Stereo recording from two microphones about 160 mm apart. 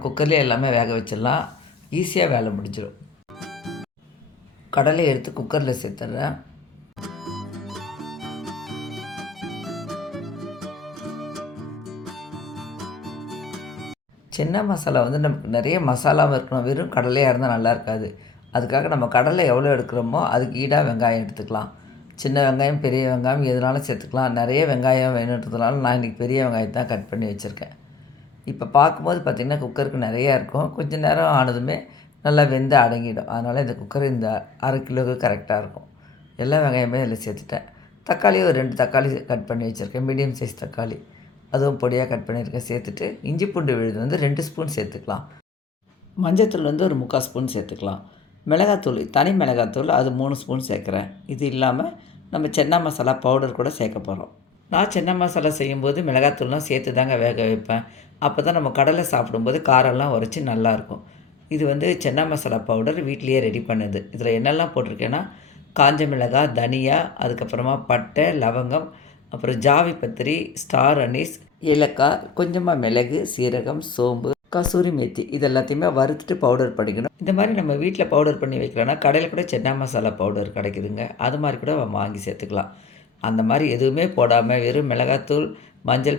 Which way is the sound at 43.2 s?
25° left (ahead or behind).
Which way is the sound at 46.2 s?
40° left (ahead or behind).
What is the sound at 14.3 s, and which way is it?
Speech, 25° left (ahead or behind).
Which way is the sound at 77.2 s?
40° left (ahead or behind).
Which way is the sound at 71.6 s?
30° left (ahead or behind).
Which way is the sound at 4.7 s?
30° left (ahead or behind).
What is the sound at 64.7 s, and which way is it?
Speech, 45° left (ahead or behind).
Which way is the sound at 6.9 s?
Centre (ahead or behind).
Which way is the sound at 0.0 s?
30° left (ahead or behind).